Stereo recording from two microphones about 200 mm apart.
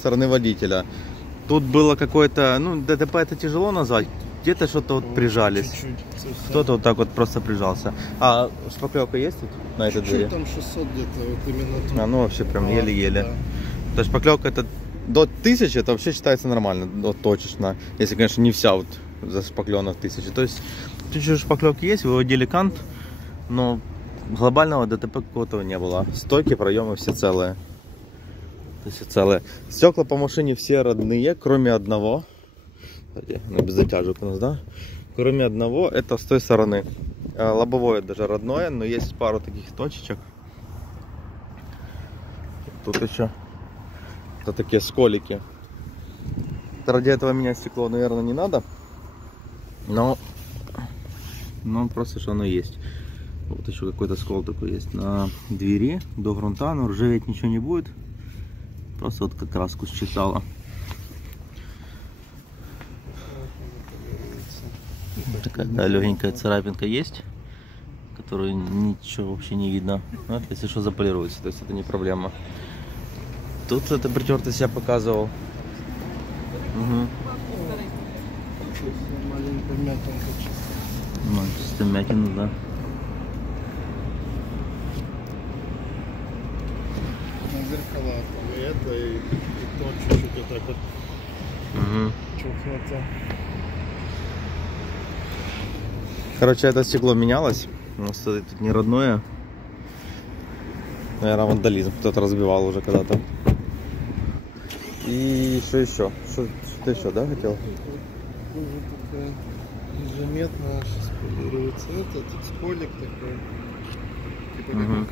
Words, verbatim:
со стороны водителя. Тут было какое-то, ну, ДТП это тяжело назвать. Где-то что-то вот прижались. Кто-то вот так вот просто прижался. А шпаклевка есть тут на этой двери? Там шестьсот где-то, вот именно тут. А, ну вообще прям еле-еле. Да. То есть шпаклевка это до тысячи, это вообще считается нормально, вот точечно. Если, конечно, не вся вот зашпаклена в тысячи. То есть чуть-чуть шпаклевки есть, выводили кант, но глобального ДТП какого-то не было. Стойки, проемы все целые. Все целые. Стекла по машине все родные, кроме одного. Кстати, без затяжек у нас, да? Кроме одного, это с той стороны. Лобовое даже родное, но есть пару таких точечек. Тут еще это такие сколики. Ради этого менять стекло, наверное, не надо. Но, но просто что оно есть. Вот еще какой-то скол такой есть на двери до грунта, но ржаветь ничего не будет. Просто вот как краску счесала. Такая, да, легенькая царапинка есть, которую ничего вообще не видно. Но это, если что, заполируется, то есть это не проблема. Тут это притертый себя показывал. Угу. Ну, чисто мятина, да. Зеркала там и это, и, и то чуть-чуть вот так вот угу. Чухнуто. Короче, это стекло менялось. У нас тут не родное. Наверное, вандализм. Кто-то разбивал уже когда-то. И что еще? Что-то еще, да, хотел? Незаметно сейчас полируется. Это тут сколик такой. Типа угу.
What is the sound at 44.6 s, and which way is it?
Speech, 35° left (ahead or behind).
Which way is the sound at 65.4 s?
15° left (ahead or behind).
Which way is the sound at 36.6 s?
20° left (ahead or behind).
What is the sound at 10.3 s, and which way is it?
Speech, 65° left (ahead or behind).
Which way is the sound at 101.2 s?
30° left (ahead or behind).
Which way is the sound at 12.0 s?
10° left (ahead or behind).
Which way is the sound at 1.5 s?
10° left (ahead or behind).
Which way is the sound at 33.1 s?
45° left (ahead or behind).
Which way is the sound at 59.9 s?
10° left (ahead or behind).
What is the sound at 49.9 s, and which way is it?
Speech, 20° left (ahead or behind).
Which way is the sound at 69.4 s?
20° right (ahead or behind).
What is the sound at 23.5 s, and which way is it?
Speech, 15° left (ahead or behind).